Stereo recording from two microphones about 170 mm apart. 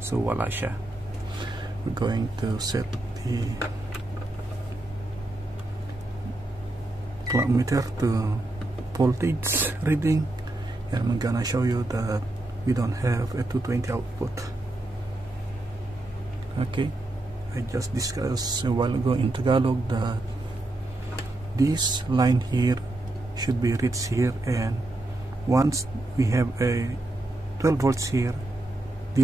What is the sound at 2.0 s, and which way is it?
Speech, 25° right (ahead or behind).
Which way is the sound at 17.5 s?
20° right (ahead or behind).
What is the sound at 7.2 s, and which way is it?
Speech, 20° right (ahead or behind).